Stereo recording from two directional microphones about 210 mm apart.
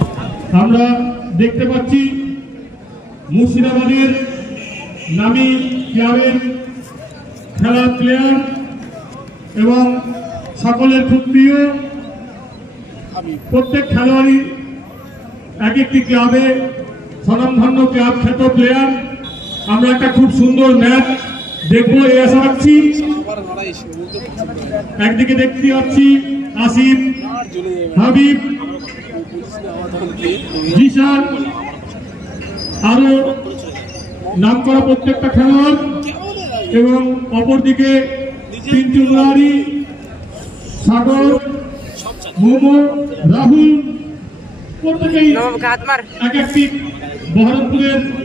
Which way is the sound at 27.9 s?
5° right (ahead or behind).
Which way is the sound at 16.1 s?
5° right (ahead or behind).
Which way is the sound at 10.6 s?
5° right (ahead or behind).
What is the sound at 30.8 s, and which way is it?
A man's voice, 5° right (ahead or behind).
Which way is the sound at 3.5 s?
10° right (ahead or behind).